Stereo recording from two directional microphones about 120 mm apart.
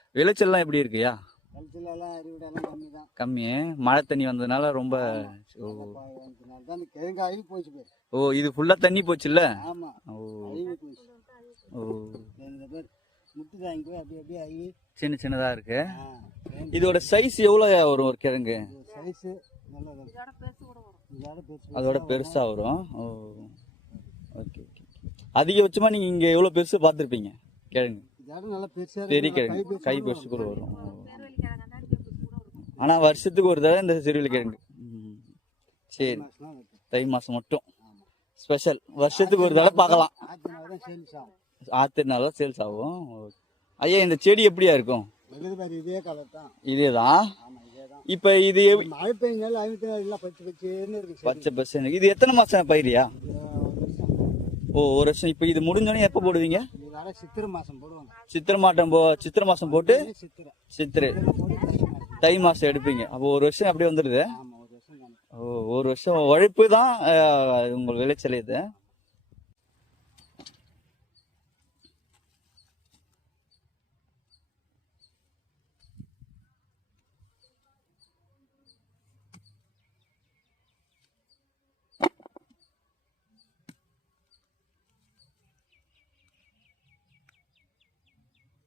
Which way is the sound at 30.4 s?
45° left (ahead or behind).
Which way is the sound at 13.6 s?
85° left.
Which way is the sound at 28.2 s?
40° left (ahead or behind).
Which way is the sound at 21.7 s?
50° left (ahead or behind).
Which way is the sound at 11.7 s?
35° left (ahead or behind).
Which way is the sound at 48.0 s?
50° left (ahead or behind).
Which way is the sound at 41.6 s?
60° left (ahead or behind).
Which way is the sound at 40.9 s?
40° left (ahead or behind).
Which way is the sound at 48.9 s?
30° left (ahead or behind).